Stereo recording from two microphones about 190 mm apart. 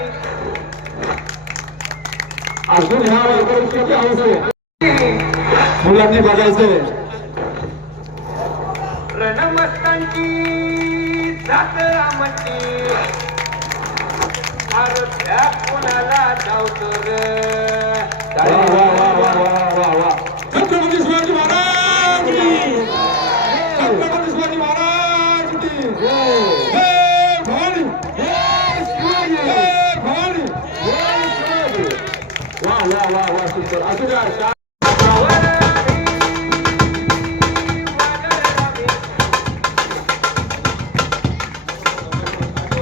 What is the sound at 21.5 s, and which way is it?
Crowd, 35° right (ahead or behind).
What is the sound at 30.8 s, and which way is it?
Run, 60° right (ahead or behind).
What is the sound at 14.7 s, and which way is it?
Run, 55° right (ahead or behind).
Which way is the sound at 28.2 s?
55° right (ahead or behind).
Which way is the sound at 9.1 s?
60° right (ahead or behind).